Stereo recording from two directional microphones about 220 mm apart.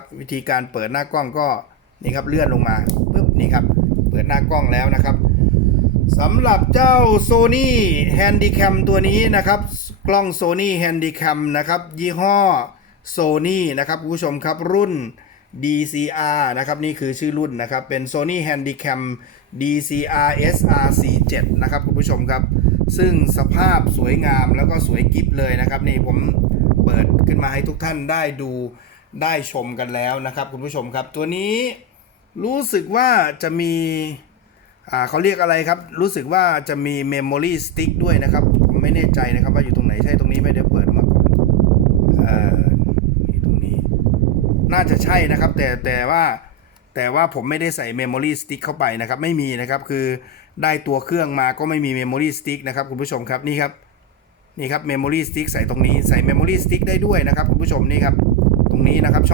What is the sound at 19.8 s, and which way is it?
Speech, 40° left (ahead or behind).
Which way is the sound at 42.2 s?
45° left (ahead or behind).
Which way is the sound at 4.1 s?
40° left (ahead or behind).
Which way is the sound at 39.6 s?
45° left (ahead or behind).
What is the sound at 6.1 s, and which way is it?
Speech, 40° left (ahead or behind).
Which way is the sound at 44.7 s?
45° left (ahead or behind).